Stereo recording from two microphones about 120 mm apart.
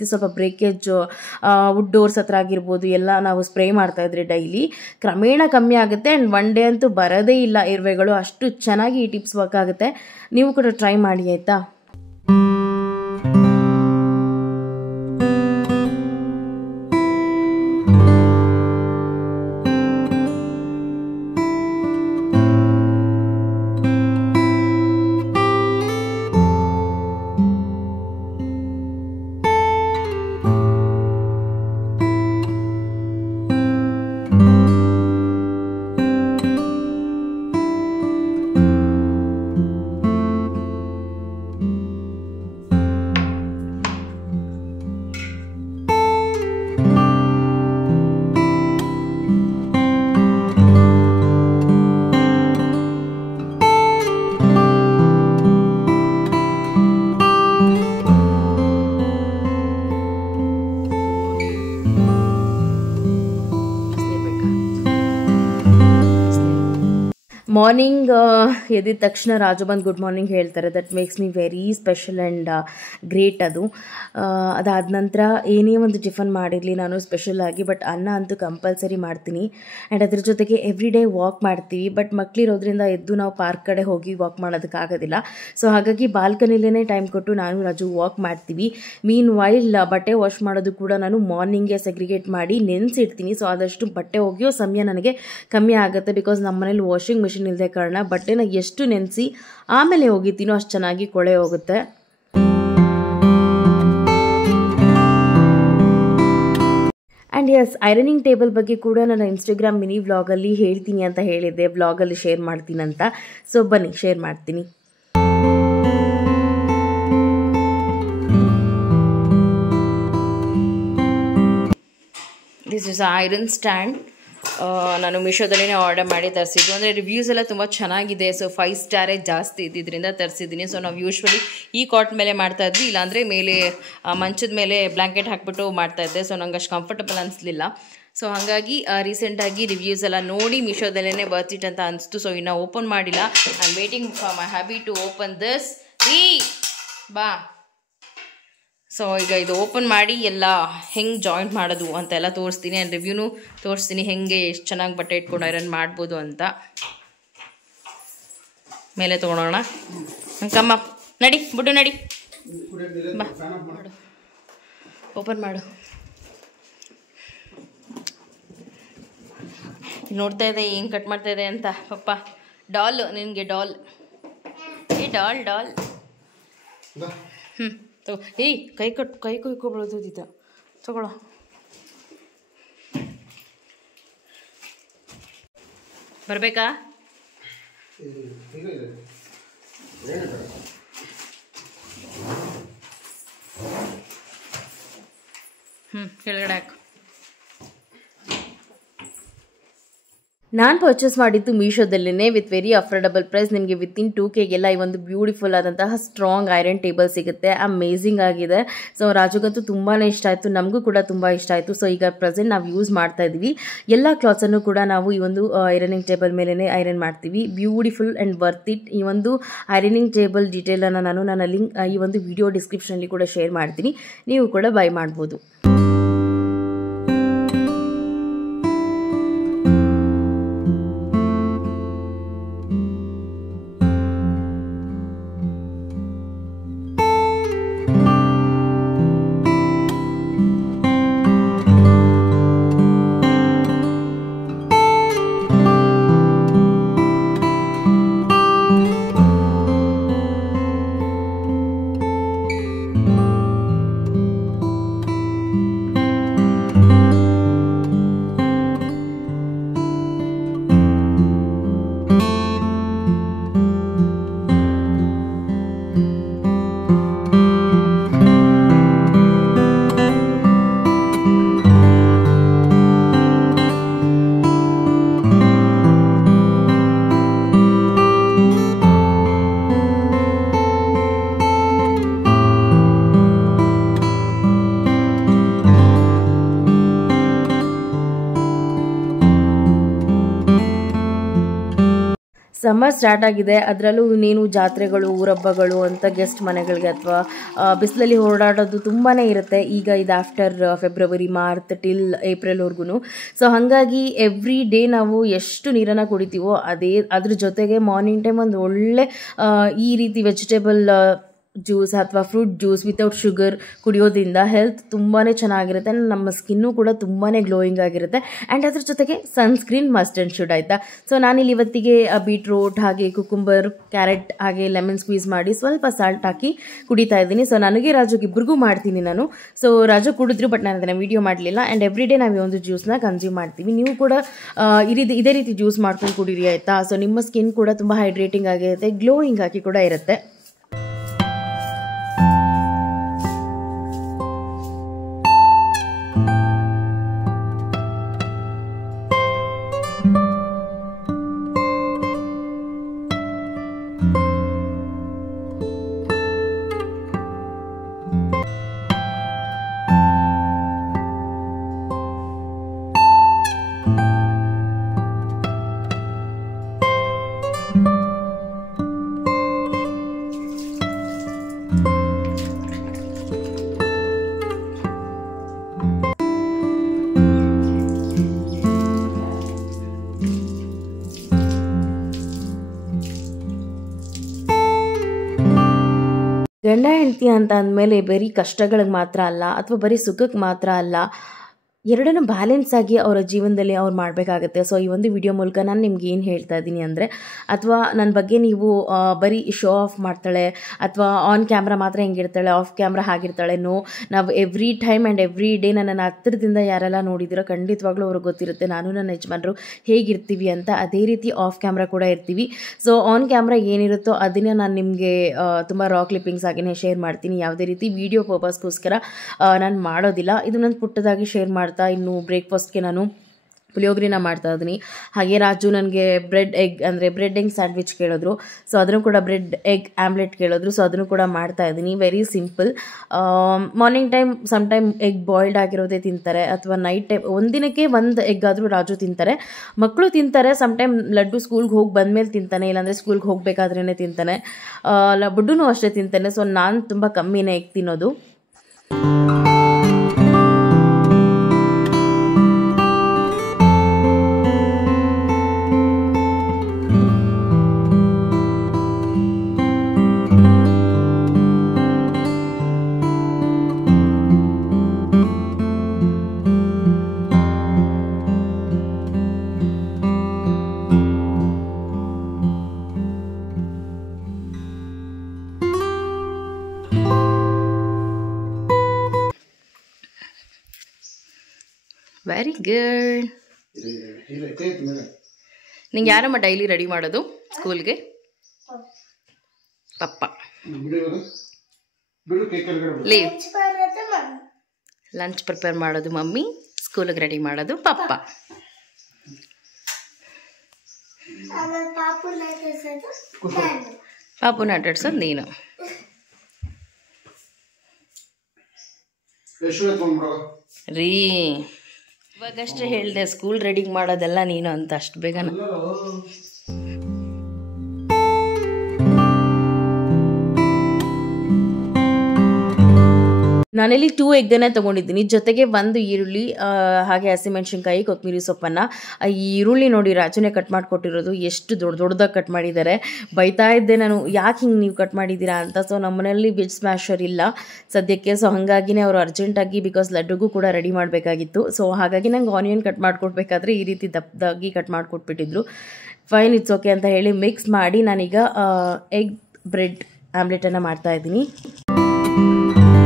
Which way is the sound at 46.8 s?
Centre (ahead or behind).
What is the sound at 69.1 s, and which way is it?
Speech, 15° left (ahead or behind).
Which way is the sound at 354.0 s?
Centre (ahead or behind).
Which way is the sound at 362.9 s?
Centre (ahead or behind).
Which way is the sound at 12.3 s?
Centre (ahead or behind).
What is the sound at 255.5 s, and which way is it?
Music, centre (ahead or behind).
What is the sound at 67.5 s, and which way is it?
Speech, 15° left (ahead or behind).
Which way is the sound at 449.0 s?
Centre (ahead or behind).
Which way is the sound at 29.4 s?
Centre (ahead or behind).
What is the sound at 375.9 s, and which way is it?
Music, centre (ahead or behind).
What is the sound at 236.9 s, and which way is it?
Music, centre (ahead or behind).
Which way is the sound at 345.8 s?
Centre (ahead or behind).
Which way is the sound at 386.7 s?
15° left (ahead or behind).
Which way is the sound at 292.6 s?
15° left (ahead or behind).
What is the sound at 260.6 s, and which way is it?
Music, 5° left (ahead or behind).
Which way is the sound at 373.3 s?
Centre (ahead or behind).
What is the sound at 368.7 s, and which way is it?
Music, centre (ahead or behind).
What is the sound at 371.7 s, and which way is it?
Music, centre (ahead or behind).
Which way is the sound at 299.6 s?
15° left (ahead or behind).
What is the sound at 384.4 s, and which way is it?
Music, centre (ahead or behind).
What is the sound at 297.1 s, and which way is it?
A woman's voice, 15° left (ahead or behind).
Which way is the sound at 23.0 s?
5° left (ahead or behind).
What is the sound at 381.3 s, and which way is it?
Music, 5° right (ahead or behind).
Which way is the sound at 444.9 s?
10° left (ahead or behind).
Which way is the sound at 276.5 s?
Centre (ahead or behind).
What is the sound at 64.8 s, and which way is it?
Music, centre (ahead or behind).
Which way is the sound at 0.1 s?
15° left (ahead or behind).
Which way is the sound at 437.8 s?
10° left (ahead or behind).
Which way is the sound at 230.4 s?
Centre (ahead or behind).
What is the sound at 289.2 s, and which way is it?
Music, centre (ahead or behind).